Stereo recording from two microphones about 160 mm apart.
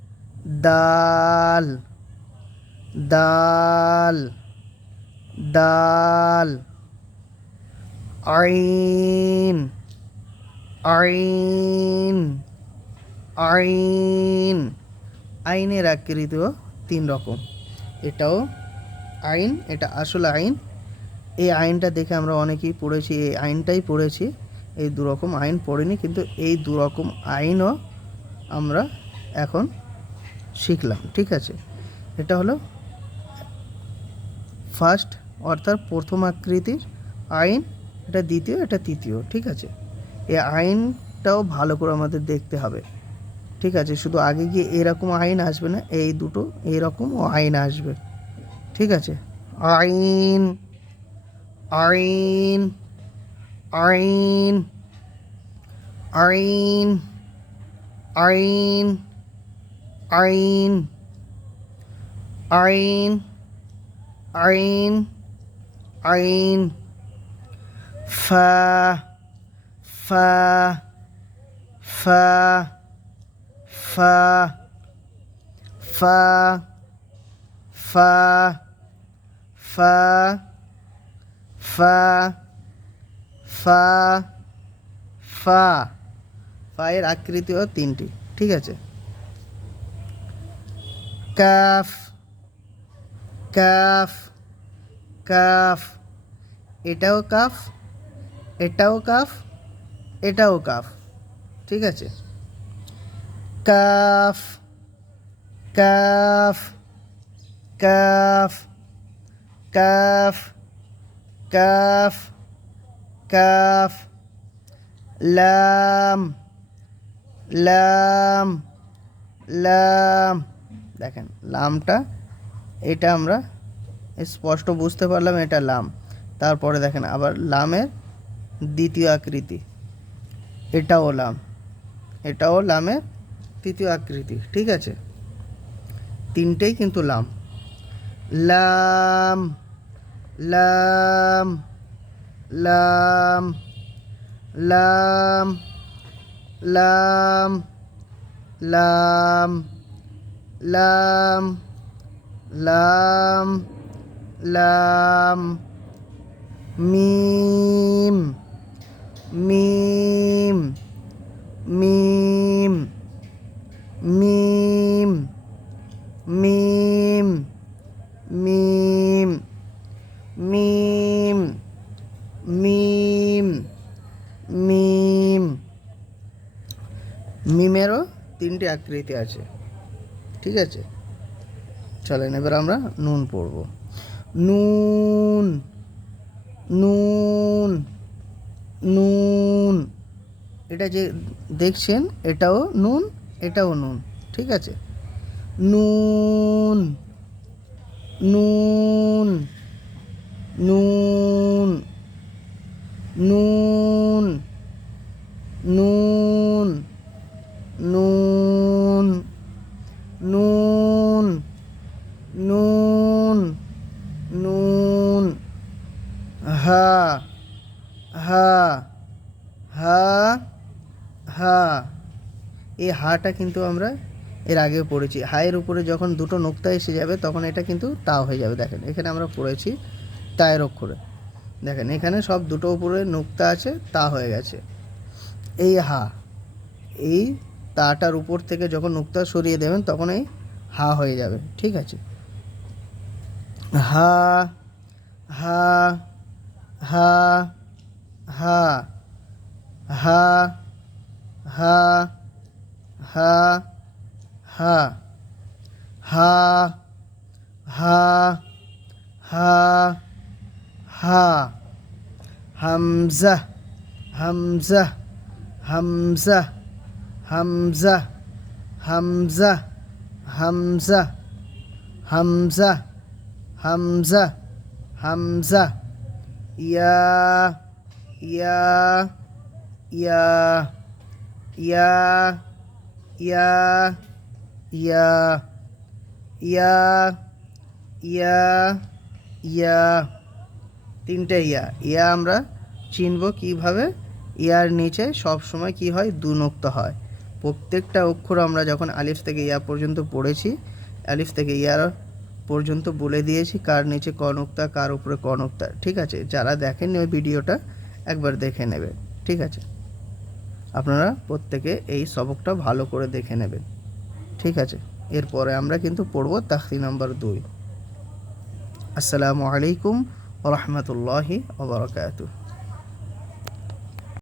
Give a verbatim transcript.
দাল দাল দাল আইন আইন আইন আইনের আকৃতি তিন রকম, এটাও আইন, এটা আসলে আইন। এই আইনটা দেখে আমরা অনেকেই পড়েছি, এই আইনটাই পড়েছি, এই দু রকম আইন পড়িনি, কিন্তু এই দু রকম আইনও আমরা এখন শিখলাম, ঠিক আছে। এটা হলো ফার্স্ট অর্থাৎ প্রথম আকৃতির আইন, এটা দ্বিতীয়, এটা তৃতীয়, ঠিক আছে। এই আইনটাও ভালো করে আমাদের দেখতে হবে, ঠিক আছে। শুধু আগে গিয়ে এরকম আইন আসবে না, এই দুটো এইরকমও আইন আসবে, ঠিক আছে। আইন আইন আইন আইন আইন আইন আইন আইন আইন ফা ফা ফা ফা ফা ফা ফা ফা ফা ফা ফা এর আকৃতিও তিনটি, ঠিক আছে। কাফ কাফ কাফ এটাও কাফ, এটাও কাফ, এটাও কাফ, ঠিক আছে। Calf calf calf calf calf calf লাম লাম লাম দেখেন লামটা, এটা আমরা স্পষ্ট বুঝতে পারলাম এটা লাম। তারপরে দেখেন আবার লামের দ্বিতীয় আকৃতি, এটাও লাম, এটাও লামের তৃতীয় আকৃতি, ঠিক আছে। তিনটেই কিন্তু লাম। লাম লাম লাম লাম লাম লাম লাম লাম লাম মিম মিম মিম মিম মিম মিম মিম মিম মিম মিমেরও তিনটে আকৃতি আছে, ঠিক আছে। চলেন এবার আমরা নুন পড়ব। নুন নুন নুন, এটা যে দেখছেন এটাও নুন, এটাও নুন, ঠিক আছে। নুন নুন নুন নুন নুন নুন নুন নুন নুন। হা হা হা হা, এই হাটা কিন্তু আমরা এর আগে পড়েছি। হায়ের উপরে যখন দুটো নোক্তা এসে যাবে তখন এটা কিন্তু তা হয়ে যাবে। দেখেন এখানে আমরা পড়েছি তায়ের অক্ষরে, দেখেন এখানে সব দুটো উপরে নোক্তা আছে, তা হয়ে গেছে। এই হা, এই তাটার উপর থেকে যখন নোক্তা সরিয়ে দেবেন তখন এই হা হয়ে যাবে, ঠিক আছে। হা হা হা হা হা হা হা হা হা হা হা হা। হামজা হামজা হামজা হামজা হামজা হামজা হামজা হামজা হামজা। ইয়া ইয়া ইয়া ইয়া ইয়া ইয়া ইয়া ইয়া ইয়া, তিনটে ইয়া। ইয়া আমরা চিনব কিভাবে? ইয়ার নিচে সব সময় কি হয়? দু নোক্তা হয়। প্রত্যেকটা অক্ষর আমরা যখন আলিফ থেকে ইয়া পর্যন্ত পড়েছি, আলিফ থেকে ইয়ার পর্যন্ত বলে দিয়েছি কার নিচে ক নোক্তা, কার উপরে ক নোক্তা, ঠিক আছে। যারা দেখেননি ওই ভিডিওটা একবার দেখে নেবেন, ঠিক আছে। আপনারা প্রত্যেকে এই সবকটা ভালো করে দেখে নেবেন, ঠিক আছে। এরপরে আমরা কিন্তু পড়ব তাখতি নাম্বার দুই। আসসালামু আলাইকুম ওয়া রাহমাতুল্লাহি ওয়া বারাকাতুহু।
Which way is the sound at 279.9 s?
15° left (ahead or behind).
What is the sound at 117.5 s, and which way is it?
Speech, 20° left (ahead or behind).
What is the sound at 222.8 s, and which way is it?
Speech, 20° left (ahead or behind).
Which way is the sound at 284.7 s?
25° left (ahead or behind).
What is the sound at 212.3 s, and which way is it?
Mantra, 20° left (ahead or behind).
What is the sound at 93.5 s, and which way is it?
Speech, 25° left (ahead or behind).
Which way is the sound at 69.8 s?
15° left (ahead or behind).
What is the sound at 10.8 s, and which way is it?
Speech, 15° left (ahead or behind).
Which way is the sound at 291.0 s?
15° left (ahead or behind).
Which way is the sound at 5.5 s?
20° left (ahead or behind).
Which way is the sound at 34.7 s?
25° left (ahead or behind).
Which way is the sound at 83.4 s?
20° left (ahead or behind).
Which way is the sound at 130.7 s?
20° left (ahead or behind).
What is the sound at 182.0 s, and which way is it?
Speech, 20° left (ahead or behind).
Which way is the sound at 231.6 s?
20° left (ahead or behind).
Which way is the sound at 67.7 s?
15° left (ahead or behind).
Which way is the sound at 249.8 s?
20° left (ahead or behind).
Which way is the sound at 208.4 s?
25° left (ahead or behind).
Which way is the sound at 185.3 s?
25° left (ahead or behind).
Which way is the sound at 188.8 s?
25° left (ahead or behind).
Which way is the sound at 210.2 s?
20° left (ahead or behind).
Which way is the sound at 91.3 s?
25° left (ahead or behind).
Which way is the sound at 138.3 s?
20° left (ahead or behind).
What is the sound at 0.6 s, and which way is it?
Speech, 15° left (ahead or behind).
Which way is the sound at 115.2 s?
20° left (ahead or behind).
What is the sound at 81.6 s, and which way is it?
Mantra, 15° left (ahead or behind).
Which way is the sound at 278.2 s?
15° left (ahead or behind).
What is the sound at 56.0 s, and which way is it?
Speech, 20° left (ahead or behind).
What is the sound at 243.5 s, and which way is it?
Speech, 30° left (ahead or behind).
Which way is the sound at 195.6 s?
25° left (ahead or behind).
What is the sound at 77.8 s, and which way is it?
Mantra, 20° left (ahead or behind).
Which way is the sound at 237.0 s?
20° left (ahead or behind).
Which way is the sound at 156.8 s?
20° left (ahead or behind).